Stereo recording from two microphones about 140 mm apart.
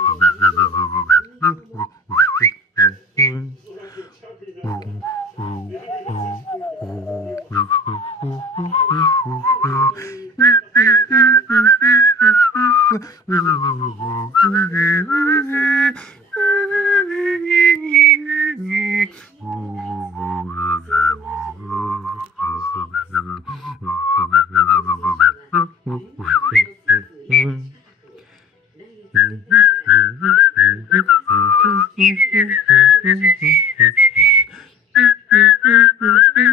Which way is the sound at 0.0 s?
35° left (ahead or behind).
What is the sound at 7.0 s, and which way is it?
Music, 5° left (ahead or behind).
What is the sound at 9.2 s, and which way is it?
Whistling, 20° left (ahead or behind).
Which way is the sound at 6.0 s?
50° left (ahead or behind).